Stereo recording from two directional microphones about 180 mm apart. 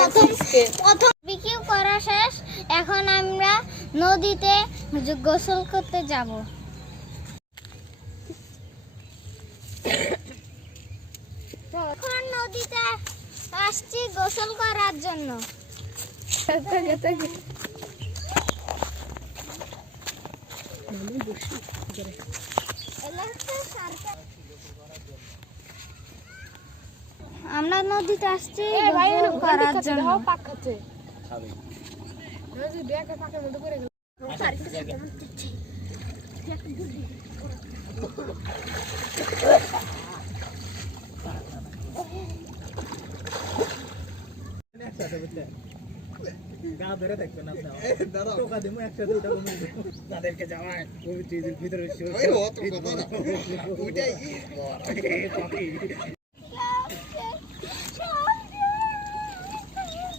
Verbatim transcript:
প্রথম বিক্রি করা শেষ, এখন আমরা নদীতে গোসল করতে যাব। এখন নদীতে আসছি গোসল করার জন্য। আমরা নদীতে আসছি গোসল করার জন্য। গা ধরে থাকবেন আপনারা, টোকা দিমু একসাথে উঠাবো তাদেরকে জামাই কমিটির ভিতরে ওই অত কথা না ওইটাই কি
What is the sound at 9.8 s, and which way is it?
Cough, 45° left (ahead or behind).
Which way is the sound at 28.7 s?
20° right (ahead or behind).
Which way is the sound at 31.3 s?
50° right (ahead or behind).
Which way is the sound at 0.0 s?
60° left (ahead or behind).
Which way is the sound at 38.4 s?
65° left (ahead or behind).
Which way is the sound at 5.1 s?
5° left (ahead or behind).